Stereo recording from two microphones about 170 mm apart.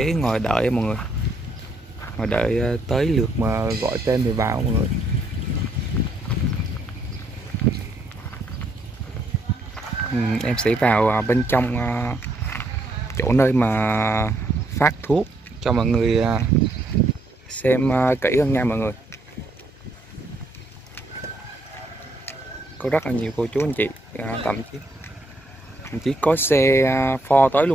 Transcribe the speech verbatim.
Ngồi đợi mọi người, ngồi đợi tới lượt mà gọi tên thì vào mọi người. Ừ, em sẽ vào bên trong chỗ nơi mà phát thuốc cho mọi người xem kỹ hơn nha mọi người. Có rất là nhiều cô chú anh chị, thậm chí thậm chí có xe Ford tới luôn.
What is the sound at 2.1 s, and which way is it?
Speech, 5° left (ahead or behind).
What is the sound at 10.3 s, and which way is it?
Speech, 5° left (ahead or behind).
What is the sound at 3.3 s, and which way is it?
Speech, 15° right (ahead or behind).